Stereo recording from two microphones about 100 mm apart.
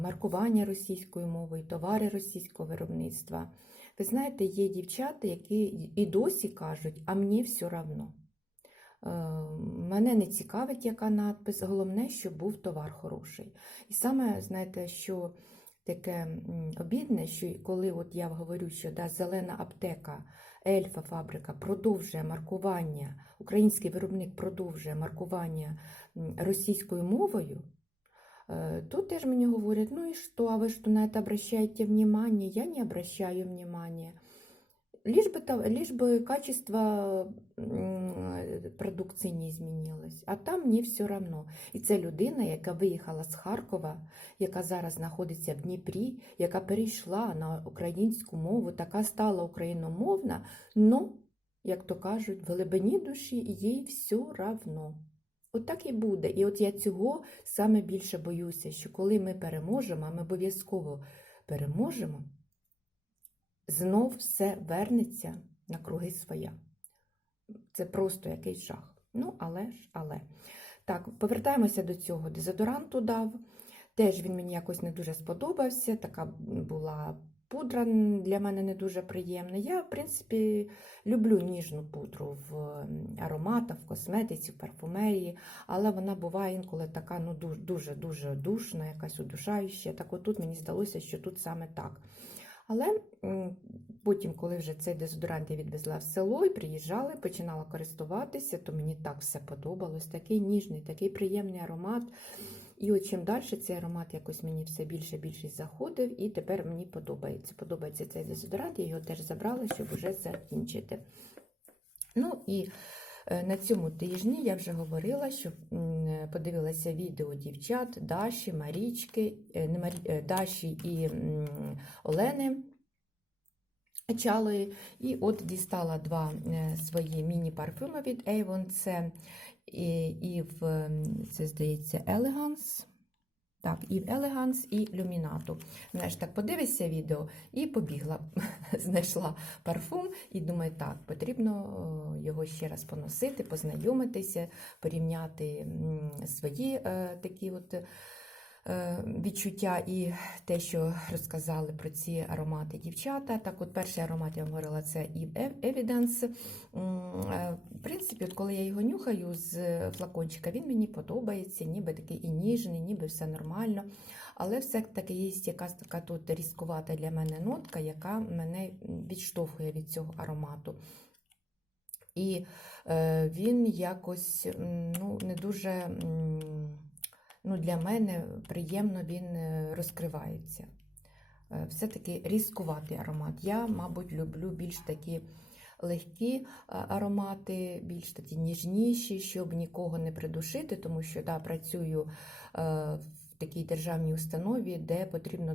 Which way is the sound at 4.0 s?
20° right (ahead or behind).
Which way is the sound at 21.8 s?
20° right (ahead or behind).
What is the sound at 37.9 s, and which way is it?
Speech, 20° right (ahead or behind).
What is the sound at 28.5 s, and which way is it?
Speech, 20° right (ahead or behind).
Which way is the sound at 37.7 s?
35° right (ahead or behind).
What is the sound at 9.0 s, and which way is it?
A woman's voice, 20° right (ahead or behind).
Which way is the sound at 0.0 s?
20° right (ahead or behind).